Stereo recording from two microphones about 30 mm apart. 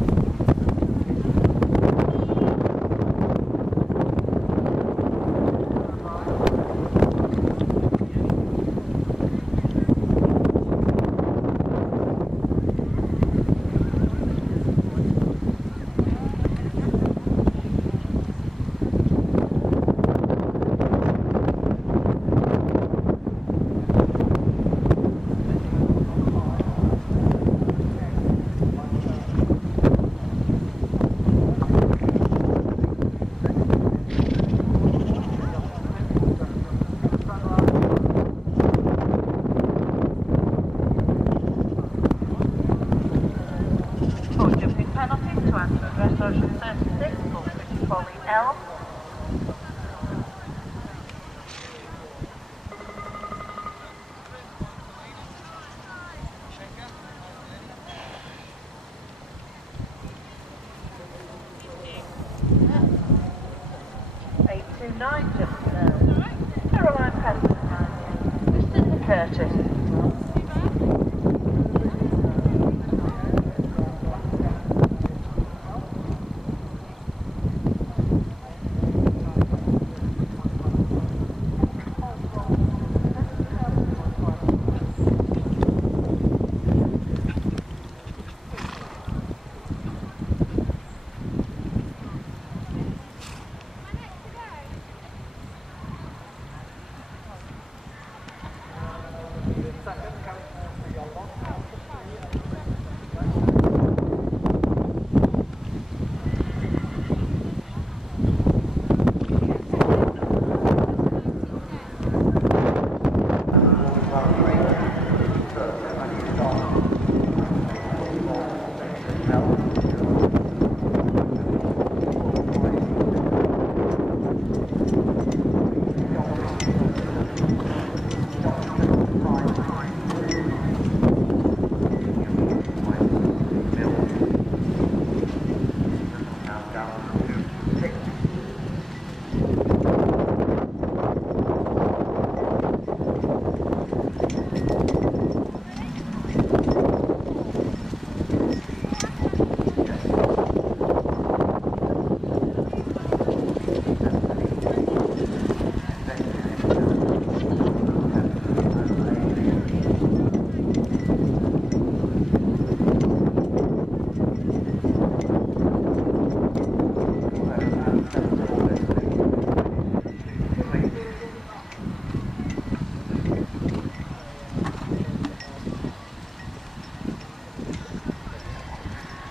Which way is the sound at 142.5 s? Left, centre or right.
Right.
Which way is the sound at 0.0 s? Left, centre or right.
Centre.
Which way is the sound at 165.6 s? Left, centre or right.
Left.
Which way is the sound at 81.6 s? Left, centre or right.
Centre.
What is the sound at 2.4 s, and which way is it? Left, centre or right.
Wind noise, right.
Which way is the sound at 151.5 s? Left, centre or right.
Right.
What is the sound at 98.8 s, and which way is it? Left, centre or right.
Vehicle, centre.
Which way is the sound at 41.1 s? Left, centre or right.
Right.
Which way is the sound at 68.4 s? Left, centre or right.
Centre.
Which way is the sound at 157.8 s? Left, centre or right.
Centre.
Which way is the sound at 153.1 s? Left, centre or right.
Centre.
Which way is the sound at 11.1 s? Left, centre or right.
Right.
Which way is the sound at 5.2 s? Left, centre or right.
Right.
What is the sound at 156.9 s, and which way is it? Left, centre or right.
Boat, centre.